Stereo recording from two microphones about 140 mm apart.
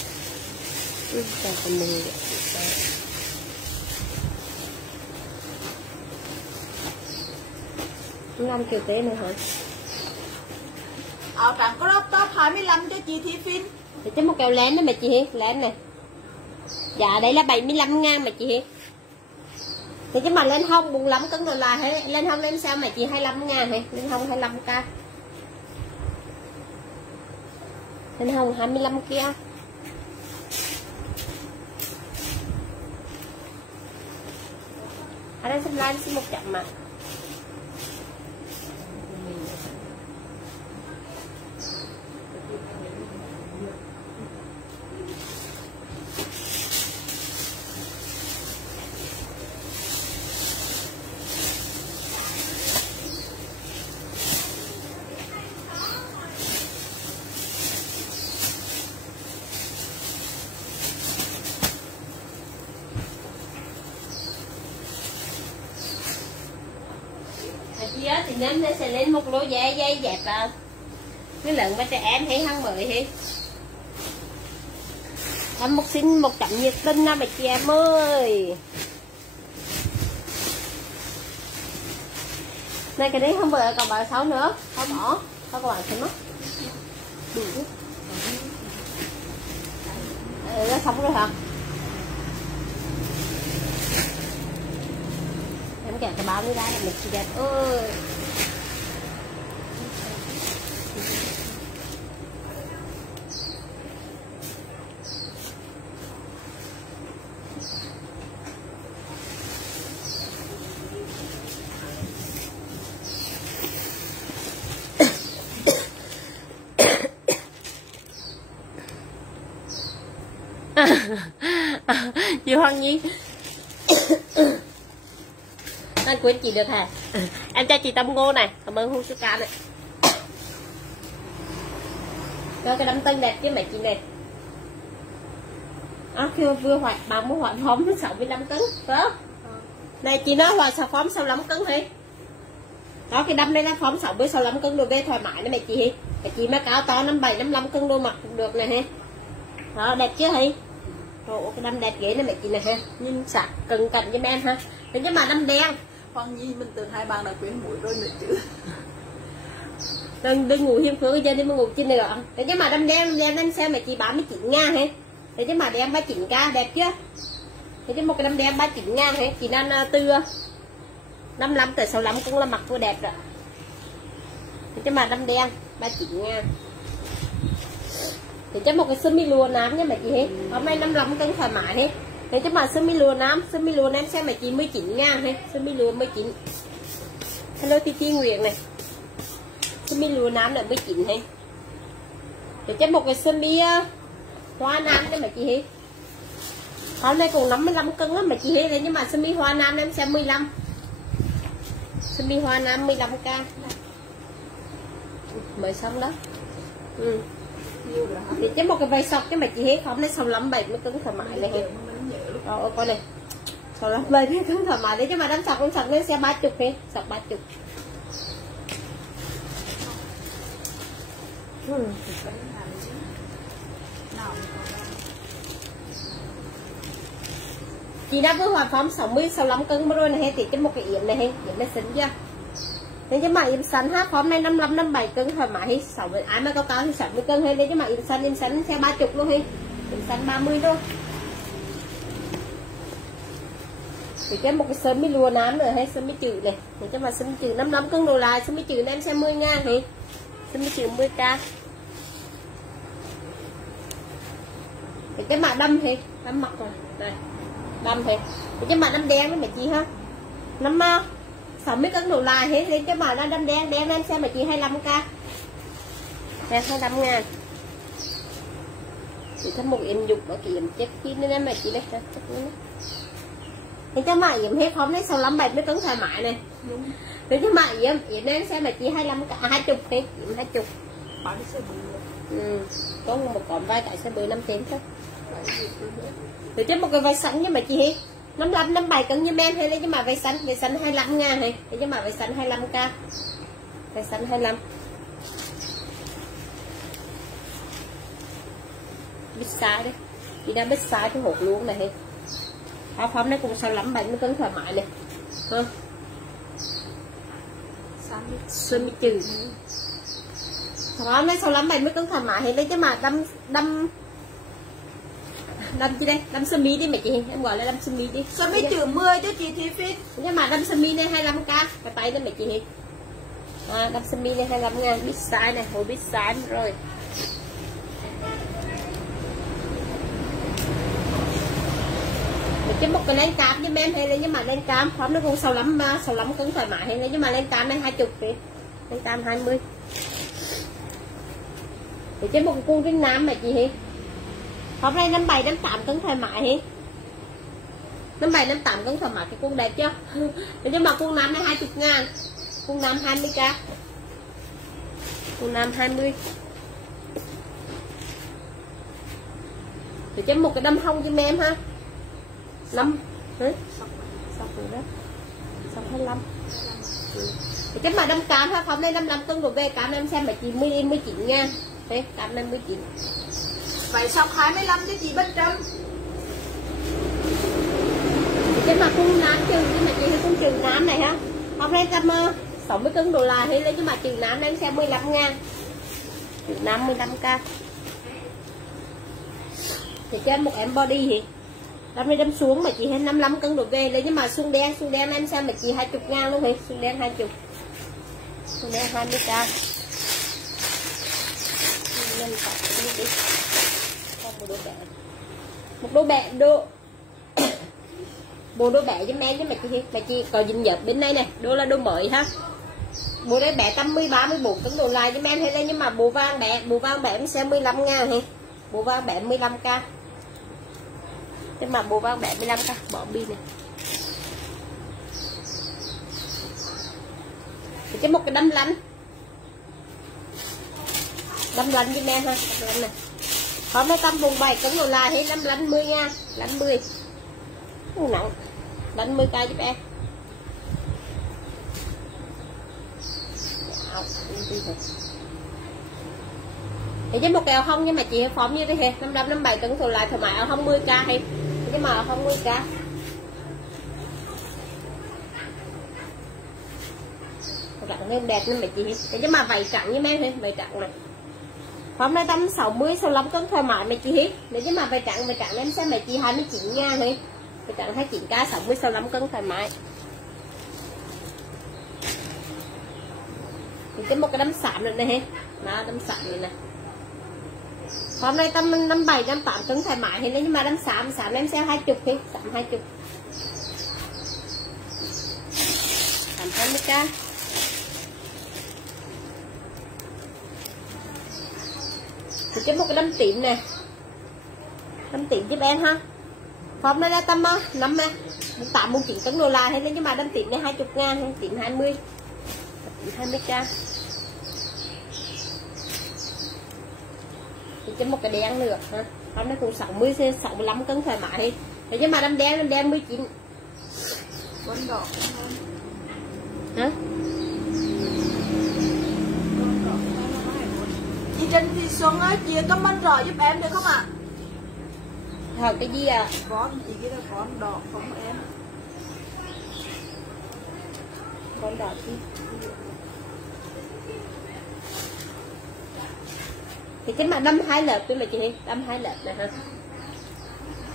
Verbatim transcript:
Kita akan menghirup kita. Ngâm kiểu tế này hả? Ờ, càng crop top hai mươi lăm cho chị Thị Phin. Thì chứ một kèo lén đó mà chị Hiền, lén này. Dạ đây là bảy mươi lăm ngàn mà chị Hiền. Thì chứ mà lên hông buồn lắm cứng rồi là hay lên hông em sao mà chị hai mươi lăm ngàn hay lên hông hai mươi lăm k. Lên hông hai mươi lăm kia. Ở đây xem like xin một chậm mà. Thì nhóm sẽ lên một lô dây dây dẹp vào cái lượng với trẻ em hay hơn mười thì em một xin một chậm nhiệt tinh đó bà chị em ơi. Này cái đấy không vừa còn bà sáu nữa không bỏ không các bạn sẽ mất đủ ừ, nó xong rồi hả em kẹt cái báo đi ra mình chị đẹp ơi. Chị Hoàng Nhi anh quên chị được hả? Em cho chị Tâm Ngô này, cảm ơn Hương Sư Ca này. Cho cái đấm tân đẹp chứ mẹ chị đẹp. Áo kêu vừa hoạt bằng một hoạt phóng sáu mươi lăm cân phải không? Này chị nói hoạt phóng sáu mươi lăm cân thì đó cái đâm đây nó phóng sáu mươi sáu mươi lăm cân đồ về thoải mái đấy mẹ chị. Mẹ chị mới cao to năm bảy năm mươi lăm cân đô mặc được này ha. Đó đẹp chứ hả? Trời cái đâm đẹp ghế này mẹ chị này ha, nhưng sạc cần cạnh với em ha. Thế nhưng mà đâm đen Hoàng Nhi mình từ hai bạn đã quyến mũi rồi nữa chứ. Đừng đừng ngủ hiếm phương giờ đi mà ngủ trên này rồi. Thế nhưng mà đâm đen đen em xem mẹ chị bán mươi chín ngàn hết. Thế nhưng mà đen ba mươi chín k đẹp chưa? Thế chứ một cái đâm đen ba mươi chín ngàn hết, chị đang từ năm mươi lăm tới sáu mươi lăm cũng là mặc vừa đẹp rồi. Thế chứ mà đâm đen ba mươi chín ngàn. Thì cho một cái sơ mi lùa nám nha mẹ chị hết. Hôm nay năm mươi lăm cân thoải mái hết. Thế chứ mà sơ mi lùa nám, sơ mi lùa em xem mẹ chị mười chín ngàn hết, sơ mi lùa mười chín. Hello Titi Nguyệt này. Sơ mi lùa nám là mười chín hết. Thì cho một cái sơ mi hoa nam nha mẹ chị hết. Hôm nay còn năm mươi lăm cân á mẹ chị hết. Nhưng mà sơ mi hoa nam em xem mười lăm. Sơ mi hoa nam mười lăm k. Mới xong đó. Ừ. Thì chứ một cái vây sọc cho mẹ chị hết không, nó sáu mươi lăm bảy mươi cân thoải mái này hết. Rồi coi này, sáu mươi lăm bảy mươi cân thoải mái đấy, chứ mà đâm sọc đâm sọc lên xe ba mươi đi, sọc ba mươi. Hmm. Chị đã vừa hoàn phóng sáu mươi sáu mươi lăm cân rồi này, thì chứ một cái yếm này hết, yếm nó xinh chưa? Thế chứ mà im xanh ha, hôm nay năm mươi lăm năm mươi bảy cân thoải mái, sáu mươi ai mà cao cao thì sáu mươi cân hay đấy, chứ mà im xanh im xanh xe ba mươi luôn đi. Im xanh ba mươi luôn. Thì cái một cái sơ mi lùa nám nữa hay sơ mi chữ này. Thì chứ mà sơ mi chữ năm mươi lăm cân đồ lại, sơ mi chữ em xem mười ngàn thì. Sơ mi chữ mười k. Thì cái mạ đâm thì, đâm mặt rồi. Đây. Đâm thì. Thì cái mạ đâm đen đó mẹ chị ha. Năm sáu mươi cân đồ lại hết lên, chứ mà nó đâm đen đen em xem mẹ chị hai mươi lăm k. Đây hai mươi lăm ngàn. Thì thêm một em dục ở kiểm check pin nên em mẹ chị đây, check pin. Để cho mày dùm hết không đấy, sáu lăm bảy mới tấn thoải mái này. Để cho mày dùm, Yểm em xem mà chị hai mươi lăm cả hai chục hết, Yểm hai chục. Bán cái xe bưởi. Ừ, có một con vai tại xe bưởi năm chén thôi. Để cho một cái vai sẵn nhưng mà chị hết. năm mươi lăm, năm mươi bảy cân như men hay lấy cho mà vai xanh, vai xanh hai mươi lăm ngàn này, để cho mà vai xanh hai mươi lăm k. Vai xanh hai mươi lăm. Biết sai đấy. Chị đã biết sai cái hộp luôn này hết. Áo phóng này cũng sáu lắm bảy mươi cân thoải mái này. Ha. Sơ mi trừ. Áo này sáu lắm bảy mươi cân thoải mái hết lấy cho mà đâm đâm đâm gì đây, đâm sơ mi đi mẹ chị, em gọi là đâm sơ mi đi. Sơ mi trừ mười cho chị thì fit. Nhưng mà đâm sơ mi này hai mươi lăm k, cái tay đây mẹ chị hết. À, đâm sơ mi này hai mươi lăm ngàn, biết size này, hồi biết size rồi. Chứ một cái len cam với em hay là nhưng mà len cam phóng nó cũng sáu lắm sáu lắm cứng thoải mái hay là nhưng mà len cam này hai chục đi, len cam hai mươi. Thì chứ một con trinh nam mà chị hết. Hôm nay năm bảy năm tám cứng thoải mái hết. Năm bảy năm tám cứng thoải mái cái con đẹp chưa? Nhưng mà con nam này hai mươi ngàn, con nam hai mươi k, con nam hai mươi. Thì chứ một cái đâm hông với em ha. Năm ừ. Sọc rồi đó. Sọc hai mươi lăm. Ừ. Cái mà đâm cam ha, không đây năm mươi lăm cân đồ về cam em xem mà chị mươi mươi chín nha. Đấy, cam năm mươi chín. Vậy sọc hai mươi lăm cho chị bên trong. Cái mà cung nám trừ nhưng mà chị hay cung trừ nám này ha. Hôm nay cam sáu mươi cân đồ là hay lấy nhưng mà trừ nám em xem mười lăm ngàn. Trừ nám mười lăm k. Thì cho em một em body thì đâm đi đâm xuống mà chị hết năm mươi lăm cân đổ về lấy nhưng mà xương đen xương đen em xem mà chị hai mươi ngàn luôn hả? Xương đen hai mươi, xương đen hai mươi k. Một đôi bẹ, một đôi bẹ đô bộ đôi bẹ cho em chứ mà chị mà chị còn dinh dật bên đây này, đô là đô mới ha. Bộ đôi bẹ tám mươi ba mươi bốn cân đồ lại cho em hay đây nhưng mà bộ vàng bẹ bộ vàng bẹ em xem mười lăm ngàn hả? Bộ vàng bẹ mười lăm k. Nhưng mà bộ vàng bẻ mười lăm k, bỏ bi này. Thì cái một cái đâm lanh. Đâm lanh với em ha, đâm lanh này. Hôm nay tâm vùng bảy cứng rồi là hay đâm lanh mười nha, lanh mười. Ủa nặng. Đánh mười k giúp em. Thì với một cái áo hông nhưng mà chị phóng như thế này, năm mươi lăm năm mươi bảy cân rồi lại thoải mái áo hông mười k hay. Cái mà áo hông mười k. Rặng lên đẹp nên mà chị. Cái mà vảy trắng như em thôi, vảy trắng này. Hôm nay tầm sáu mươi sáu mươi lăm cân thoải mái mà chị hết. Nếu như mà vảy trắng vảy trắng em xem mà chị hai mươi chín ngàn thôi. Vảy trắng hai mươi chín k sáu mươi sáu mươi lăm cân thoải mái. Thì cái một cái đấm sạm này này, đó đấm sạm này nè. Hôm nay tầm năm bảy năm tám cân thoải mái thì nếu như mà đấm sạm sạm em xem hai mươi đi, sạm hai mươi. Sạm hai mươi k. Thì cái một cái đấm tím nè. Đấm tím giúp em ha. Hôm nay là tầm năm tám mươi chín cân đô la hay nếu như mà đấm tím này hai mươi ngàn, tím hai mươi. hai mươi k. Thì cái một cái đen nữa ha. Hôm nay cũng sáu mươi sáu mươi lăm cân thoải mái đi. Thế nhưng mà đâm đen đâm đen mười chín. Quấn đỏ. Hả? Chị Trinh thì Xuân ơi, chị comment rõ giúp em được không ạ? À? Cái gì ạ? À? Con chị kia là con đỏ không em. Con đỏ chứ. Thì cái mà đâm hai lợp tôi là chị đi, đâm hai lợp này ha.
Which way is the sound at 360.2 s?
25° left (ahead or behind).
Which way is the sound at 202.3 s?
30° left (ahead or behind).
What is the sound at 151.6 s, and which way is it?
A woman's voice, 20° left (ahead or behind).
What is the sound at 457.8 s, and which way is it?
A woman's voice, 20° left (ahead or behind).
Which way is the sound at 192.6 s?
25° left (ahead or behind).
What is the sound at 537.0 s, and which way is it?
A woman's voice, 20° left (ahead or behind).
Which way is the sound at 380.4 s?
15° left (ahead or behind).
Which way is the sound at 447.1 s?
30° left (ahead or behind).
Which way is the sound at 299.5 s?
30° left (ahead or behind).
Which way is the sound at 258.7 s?
25° left (ahead or behind).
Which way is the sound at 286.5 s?
25° left (ahead or behind).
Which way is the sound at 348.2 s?
20° left (ahead or behind).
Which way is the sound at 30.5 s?
50° right (ahead or behind).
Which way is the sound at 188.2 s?
20° left (ahead or behind).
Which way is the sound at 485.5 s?
45° right (ahead or behind).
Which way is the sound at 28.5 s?
30° left (ahead or behind).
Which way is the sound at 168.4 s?
15° left (ahead or behind).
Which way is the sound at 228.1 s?
25° left (ahead or behind).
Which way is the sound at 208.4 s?
20° left (ahead or behind).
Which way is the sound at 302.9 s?
15° left (ahead or behind).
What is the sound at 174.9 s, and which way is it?
A woman's voice, 20° left (ahead or behind).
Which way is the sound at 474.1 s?
25° left (ahead or behind).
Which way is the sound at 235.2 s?
15° left (ahead or behind).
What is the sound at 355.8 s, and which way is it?
A woman's voice, 20° left (ahead or behind).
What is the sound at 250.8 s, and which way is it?
Speech, 15° left (ahead or behind).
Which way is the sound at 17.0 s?
40° left (ahead or behind).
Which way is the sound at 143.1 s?
15° left (ahead or behind).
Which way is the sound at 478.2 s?
15° left (ahead or behind).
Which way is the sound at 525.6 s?
25° left (ahead or behind).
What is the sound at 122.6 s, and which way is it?
A woman's voice, 20° left (ahead or behind).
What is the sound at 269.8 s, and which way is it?
A woman's voice, 30° left (ahead or behind).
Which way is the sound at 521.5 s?
30° right (ahead or behind).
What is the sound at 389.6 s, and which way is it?
A woman's voice, 30° left (ahead or behind).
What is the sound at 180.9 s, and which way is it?
A woman's voice, 20° left (ahead or behind).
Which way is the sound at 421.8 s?
10° left (ahead or behind).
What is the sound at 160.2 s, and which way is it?
A woman's voice, 20° left (ahead or behind).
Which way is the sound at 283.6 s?
30° left (ahead or behind).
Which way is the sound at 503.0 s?
15° left (ahead or behind).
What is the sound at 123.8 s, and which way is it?
Cough, 25° left (ahead or behind).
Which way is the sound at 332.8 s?
25° left (ahead or behind).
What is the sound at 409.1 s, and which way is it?
A woman's voice, 20° left (ahead or behind).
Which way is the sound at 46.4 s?
55° right (ahead or behind).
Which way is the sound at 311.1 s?
25° left (ahead or behind).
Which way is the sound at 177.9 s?
30° left (ahead or behind).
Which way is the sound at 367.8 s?
20° left (ahead or behind).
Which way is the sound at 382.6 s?
30° left (ahead or behind).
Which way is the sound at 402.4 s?
Centre (ahead or behind).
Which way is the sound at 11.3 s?
35° right (ahead or behind).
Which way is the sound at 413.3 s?
20° left (ahead or behind).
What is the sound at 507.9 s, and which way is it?
A woman's voice, 25° left (ahead or behind).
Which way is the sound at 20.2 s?
15° left (ahead or behind).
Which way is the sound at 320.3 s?
25° left (ahead or behind).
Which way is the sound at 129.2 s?
15° left (ahead or behind).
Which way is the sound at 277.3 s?
20° left (ahead or behind).